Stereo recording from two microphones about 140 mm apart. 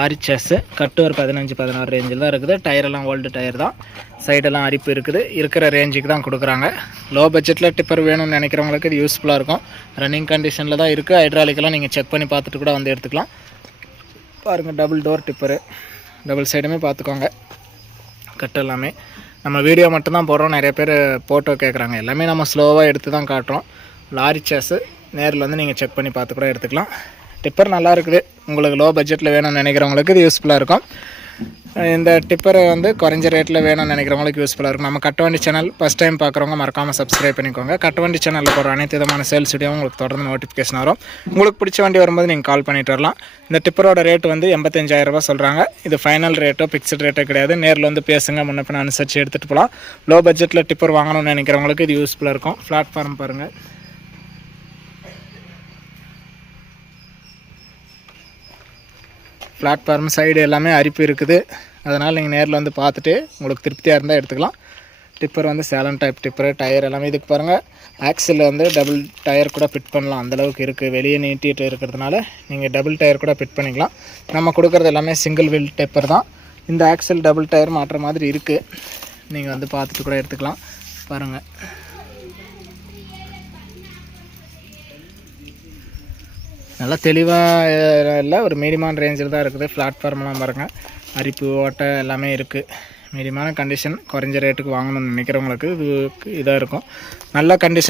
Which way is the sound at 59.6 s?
Centre (ahead or behind).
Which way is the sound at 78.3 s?
Centre (ahead or behind).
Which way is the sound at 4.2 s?
20° left (ahead or behind).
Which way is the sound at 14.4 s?
25° right (ahead or behind).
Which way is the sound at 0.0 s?
5° right (ahead or behind).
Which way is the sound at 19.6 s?
5° right (ahead or behind).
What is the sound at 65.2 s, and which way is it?
Speech, 20° right (ahead or behind).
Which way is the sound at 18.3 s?
5° right (ahead or behind).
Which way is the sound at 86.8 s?
10° left (ahead or behind).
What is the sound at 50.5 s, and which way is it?
Speech, centre (ahead or behind).